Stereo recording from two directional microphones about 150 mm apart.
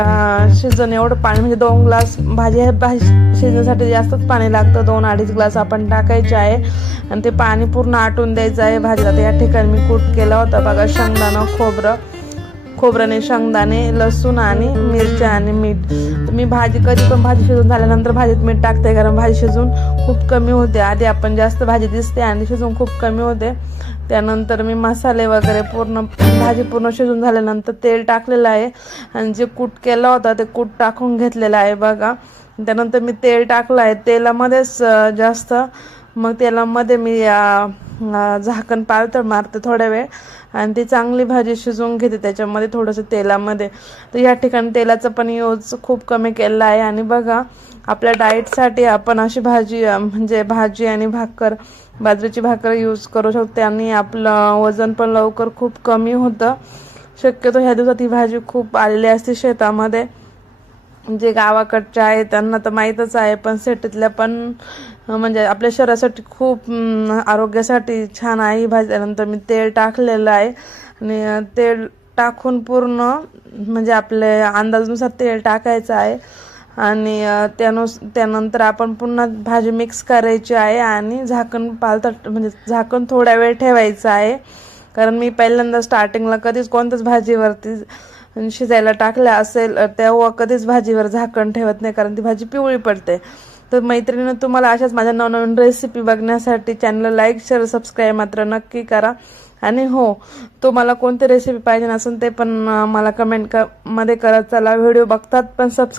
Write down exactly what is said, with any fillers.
Season एवढं पाणी, म्हणजे दोन ग्लास भाजी भाजी शिजण्यासाठी जास्तच पाणी लागतं, दोन अडीच ग्लास आपण टाकायचे आहे आणि ते पाणी पूर्ण आटून द्यायचं आहे भाजीला. तर या ठिकाणी मी कूट केला होता बघा, शेंगदाणं, खोबरं खोबऱ्याने शेंगदाणे, लसूण आणि मिरच्या आणि मीठ. मी भाजी कधी पण भाजी शिजून झाल्यानंतर भाजीत मीठ टाकते, कारण भाजी शिजून खूप कमी होते. आधी आपण जास्त भाजी दिसते आणि शिजून खूप कमी होते. त्यानंतर मी मसाले वगैरे पूर्ण भाजी पूर्ण शिजून झाल्यानंतर तेल टाकलेलं आहे आणि जे कूट केला होता ते कूट टाकून घेतलेलं आहे बघा. त्यानंतर मी तेल टाकलं आहे, तेलामध्येच जास्त, मग तेलामध्ये मी झाकण पालतं मारते थोड्या वेळ आणि ती चांगली भाजी शिजवून घेते त्याच्यामध्ये थोडंसं तेलामध्ये. तर या ठिकाणी तेलाचा पण यूज खूप कमी केला आहे. आणि बघा आपल्या डाएटसाठी आपण अशी भाजी म्हणजे भाजी आणि भाकर, बाजरीची भाकर यूज करू शकतो आणि आपलं वजन पण लवकर खूप कमी होतं. शक्यतो ह्या दिवसात ही भाजी खूप आलेली असते शेतामध्ये. जे गावाकडच्या आहे त्यांना तर माहीतच आहे, पण सिटीतल्या पण म्हणजे आपल्या शरीरासाठी खूप आरोग्यासाठी छान आहे ही भाजी. त्यानंतर मी तेल टाकलेलं आहे आणि तेल टाकून पूर्ण म्हणजे आपल्या अंदाजानुसार तेल टाकायचं आहे आणि त्यानुस त्यानंतर आपण पुन्हा भाजी मिक्स करायची आहे आणि झाकण पालतं म्हणजे झाकण थोड्या वेळ ठेवायचं आहे. कारण मी पहिल्यांदा स्टार्टिंगला कधीच कोणत्याच भाजीवरती शिजायला टाकल्या असेल तेव्हा कधीच भाजीवर झाकण ठेवत नाही, कारण ती भाजी पिवळी पडते. तर मैत्रिणींनो, तुम्हाला अशाच माझ्या नवनवीन रेसिपी बघण्यासाठी चॅनलला लाईक शेअर सबस्क्राईब मात्र नक्की करा. आणि हो, तुम्हाला कोणती रेसिपी पाहिजे असेल ते पण मला कमेंट क मध्ये करत चला. व्हिडिओ बघतात पण सबस्क्राईब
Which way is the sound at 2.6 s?
25° left (ahead or behind).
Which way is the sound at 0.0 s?
15° left (ahead or behind).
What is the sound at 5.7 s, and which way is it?
Music, 15° left (ahead or behind).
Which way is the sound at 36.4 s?
Centre (ahead or behind).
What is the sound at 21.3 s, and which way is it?
Speech, 25° left (ahead or behind).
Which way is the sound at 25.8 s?
20° left (ahead or behind).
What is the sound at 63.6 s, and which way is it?
A woman's voice, 5° left (ahead or behind).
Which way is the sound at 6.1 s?
Centre (ahead or behind).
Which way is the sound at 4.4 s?
5° left (ahead or behind).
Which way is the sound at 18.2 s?
5° left (ahead or behind).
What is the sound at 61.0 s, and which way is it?
A woman's voice, 15° left (ahead or behind).